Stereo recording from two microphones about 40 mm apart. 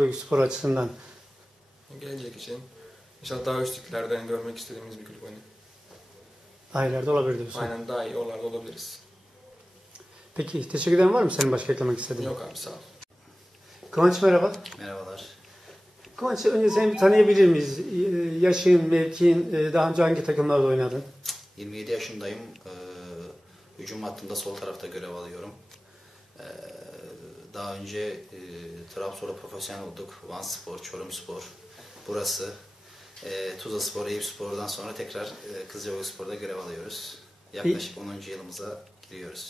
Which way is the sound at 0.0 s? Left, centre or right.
Right.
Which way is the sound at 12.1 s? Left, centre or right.
Centre.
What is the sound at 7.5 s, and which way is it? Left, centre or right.
Speech, centre.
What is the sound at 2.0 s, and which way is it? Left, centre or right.
Speech, centre.